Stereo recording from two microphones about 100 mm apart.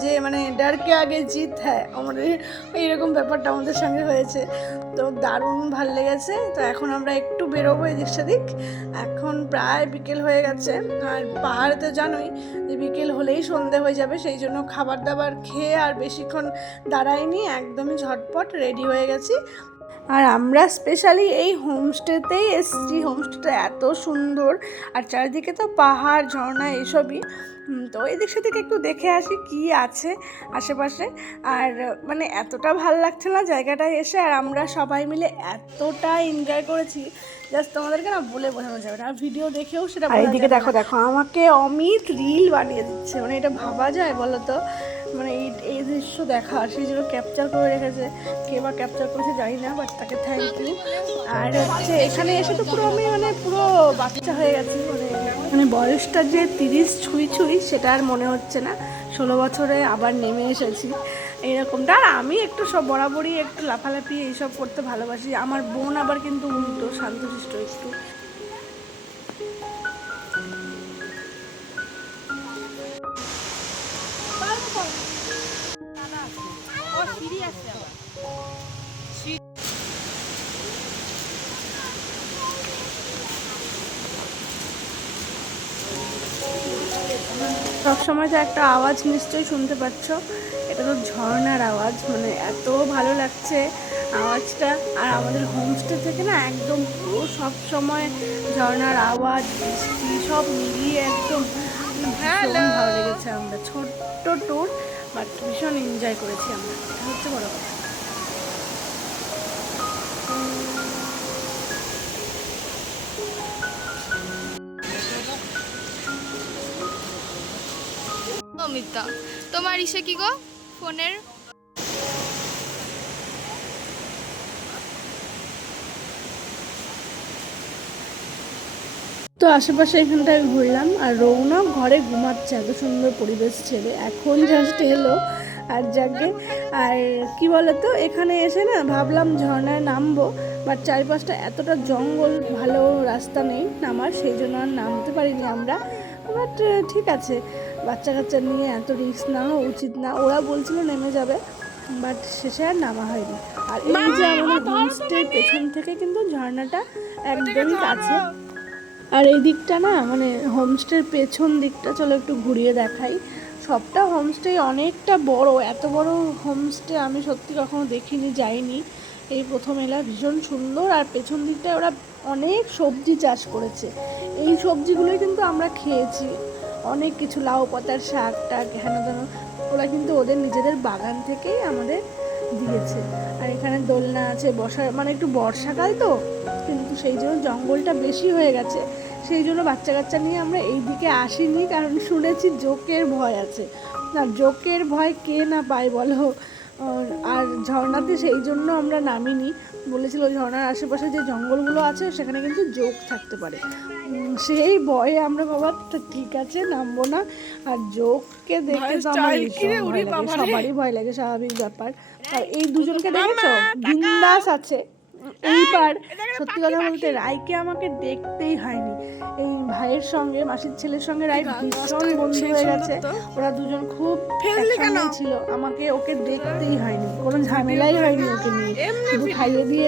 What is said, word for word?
যে মানে डर के आगे जीत है আমাদের এইরকম ব্যাপারটা আমাদের সঙ্গে হয়েছে। তো দারুণ ভালো লেগেছে। তো এখন আমরা একটু বেরোবো এদিক সেদিক। এখন প্রায় বিকেল হয়ে গেছে, আর পাহাড়ে তো জানোই যে বিকেল হলেই সন্ধে হয়ে যাবে, সেই জন্য খাবার দাবার খেয়ে আর বেশিক্ষণ দাঁড়াইনি, একদমই ঝটপট রেডি হয়ে গেছি। আর আমরা স্পেশালি এই হোমস্টেতেই এসেছি। হোমস্টেটা এত সুন্দর, আর চারিদিকে তো পাহাড় ঝর্ণা এসবই। তো এই দিক থেকে একটু দেখে আসি কি আছে আশেপাশে। আর মানে এতটা ভালো লাগছে না জায়গাটায় এসে, আর আমরা সবাই মিলে এতটা এনজয় করেছি জাস্ট তোমাদেরকে না বলে বোঝানো যাবে না, ভিডিও দেখেও সেটা। এইদিকে দেখো দেখো আমাকে অমিত রিল বানিয়ে দিচ্ছে, মানে এটা ভাবা যায় বলো তো, মানে এই এই দৃশ্য দেখা, সেই জন্য ক্যাপচার করে রেখেছে, কে বা ক্যাপচার করেছে জানি না, বাট তাকে থ্যাংক ইউ। আর হচ্ছে এখানে এসে তো পুরো আমি মানে পুরো বাচ্চা হয়ে গেছি, মানে মানে বয়সটা যে তিরিশ ছুঁই ছুঁই সেটা আর মনে হচ্ছে না, ষোলো বছরে আবার নেমে এসেছি এইরকমটা। আর আমি একটু সব বরাবরই একটু লাফালাফি এইসব করতে ভালোবাসি। আমার বোন আবার কিন্তু উল্টো শান্তশিষ্ট একটু। সবসময় তো একটা আওয়াজ নিশ্চয়ই শুনতে পাচ্ছ, এটা তো ঝর্ণার আওয়াজ, মানে এত ভালো লাগছে আওয়াজটা। আর আমাদের হোমস্টে থেকে না একদম পুরো সব সময় ঝর্ণার আওয়াজ বৃষ্টি সব মিলিয়ে একদম ভীষণ ভালো লেগেছে। আমরা ছোট্ট ট্যুর বাট ভীষণ এনজয় করেছি আমরা, এটা হচ্ছে বড় কথা। অমিতা তোমার ইসে কি গো ফোনের তো আশেপাশে এখানটায় ঘুরলাম। আর রৌনা ঘরে ঘুমাচ্ছে, এত সুন্দর পরিবেশ ছেড়ে এখন জাস্ট এলো আর যাকে। আর কি বলতো এখানে এসে না ভাবলাম ঝর্ণায় নামবো, বাট চারিপাশটা এতটা জঙ্গল, ভালো রাস্তা নেই নামার, সেই জন্য আর নামতে পারিনি আমরা। বাট ঠিক আছে, বাচ্চা কাচ্চা নিয়ে এত রিস্ক নেওয়া উচিত না, ওরা বলছিল নেমে যাবে, বাট শেষে আর নামা হয়নি। আর এই যে আমাদের হোমস্টের পেছন থেকে কিন্তু ঝর্ণাটা একদমই কাছে। আর এই দিকটা না মানে হোমস্টের পেছন দিকটা চলো একটু ঘুরিয়ে দেখাই। সবটা হোমস্টে অনেকটা বড়, এত বড় হোমস্টে আমি সত্যি কখনো দেখিনি, যাইনি, এই প্রথম এলাম। ভীষণ সুন্দর। আর পেছন দিকটায় ওরা অনেক সবজি চাষ করেছে, এই সবজিগুলোই কিন্তু আমরা খেয়েছি, অনেক কিছু লাউ পাতার শাক টাক হেন তেন, ওরা কিন্তু ওদের নিজেদের বাগান থেকেই আমাদের দিয়েছে। আর এখানে দোলনা আছে বসার, মানে একটু বর্ষাকাল তো, কিন্তু সেই জন্য জঙ্গলটা বেশি হয়ে গেছে, সেই জন্য বাচ্চা কাচ্চা নিয়ে আমরা এই দিকে আসিনি, কারণ শুনেছি জোকের ভয় আছে। না জোকের ভয় কে না পায় বলো। আর ঝর্ণাতে সেই জন্য আমরা নামিনি, বলেছিল ঝর্ণার আশেপাশে যে জঙ্গলগুলো আছে সেখানে কিন্তু জোক থাকতে পারে, সেই ভয়ে আমরা বাবা ঠিক আছে নামবো না। আর জোককে দেখে সবারই ভয় লাগে, স্বাভাবিক ব্যাপার। আর এই দুজনকে দেখেছো বিন্দাস আছে। এইবার সত্যি কথা বলতে রায়কে আমাকে দেখতেই হয়নি, এই ভাইয়ের সঙ্গে মাসির ছেলের সঙ্গে রায় ভীষণ বন্ধু হয়ে গেছে, ওরা দুজন খুব একসঙ্গে ছিল, আমাকে ওকে দেখতেই হয়নি, কোনো ঝামেলাই হয়নি ওকে নিয়ে, শুধু খাইয়ে দিয়ে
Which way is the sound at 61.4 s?
15° right (ahead or behind).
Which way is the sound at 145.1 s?
40° right (ahead or behind).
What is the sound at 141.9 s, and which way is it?
A woman's voice, 5° right (ahead or behind).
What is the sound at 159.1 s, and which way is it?
A woman's voice, 55° right (ahead or behind).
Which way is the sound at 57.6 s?
35° right (ahead or behind).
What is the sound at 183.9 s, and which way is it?
Speech, 35° right (ahead or behind).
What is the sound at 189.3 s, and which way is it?
Speech, 25° right (ahead or behind).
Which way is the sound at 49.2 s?
20° right (ahead or behind).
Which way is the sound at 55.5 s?
45° right (ahead or behind).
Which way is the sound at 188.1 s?
40° right (ahead or behind).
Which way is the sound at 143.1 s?
40° right (ahead or behind).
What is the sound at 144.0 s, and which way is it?
A woman's voice, 25° right (ahead or behind).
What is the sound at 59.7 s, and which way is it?
A woman's voice, 55° right (ahead or behind).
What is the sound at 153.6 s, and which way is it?
A woman's voice, 25° right (ahead or behind).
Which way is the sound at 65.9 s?
15° right (ahead or behind).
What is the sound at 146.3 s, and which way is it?
A woman's voice, 35° right (ahead or behind).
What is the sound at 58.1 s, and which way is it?
A woman's voice, 25° right (ahead or behind).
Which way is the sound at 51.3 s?
Centre (ahead or behind).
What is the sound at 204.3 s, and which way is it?
Speech, 35° right (ahead or behind).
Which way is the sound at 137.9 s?
30° right (ahead or behind).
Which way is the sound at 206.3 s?
55° right (ahead or behind).